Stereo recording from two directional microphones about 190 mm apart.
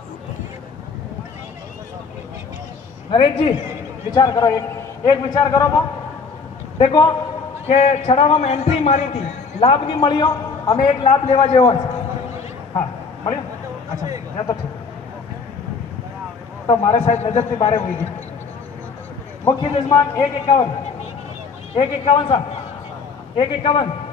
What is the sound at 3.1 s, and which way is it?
A man's voice, 30° left (ahead or behind).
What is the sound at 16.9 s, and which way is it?
A man's voice, 35° left (ahead or behind).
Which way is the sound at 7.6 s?
35° left (ahead or behind).